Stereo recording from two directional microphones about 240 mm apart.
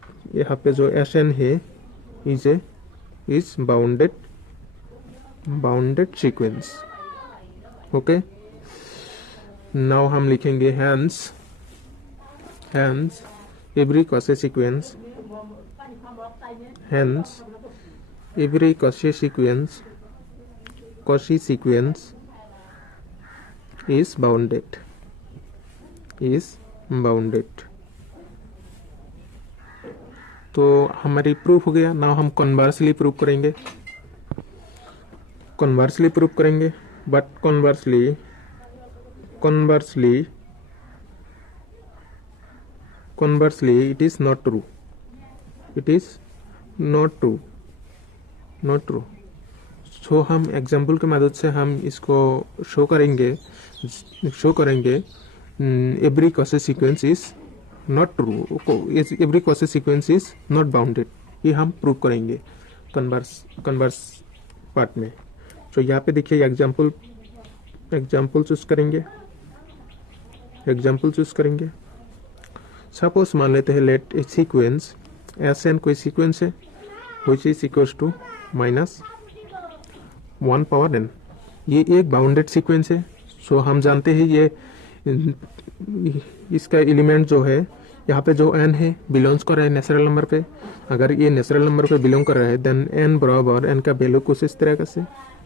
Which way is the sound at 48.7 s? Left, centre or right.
Left.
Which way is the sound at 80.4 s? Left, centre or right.
Left.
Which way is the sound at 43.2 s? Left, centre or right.
Left.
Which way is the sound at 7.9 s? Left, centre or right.
Left.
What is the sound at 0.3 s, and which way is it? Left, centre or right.
Speech, left.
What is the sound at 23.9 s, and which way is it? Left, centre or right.
Speech, left.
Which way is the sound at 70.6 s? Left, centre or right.
Left.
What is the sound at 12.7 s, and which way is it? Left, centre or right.
Speech, left.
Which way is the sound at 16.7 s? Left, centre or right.
Left.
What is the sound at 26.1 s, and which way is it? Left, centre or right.
Speech, left.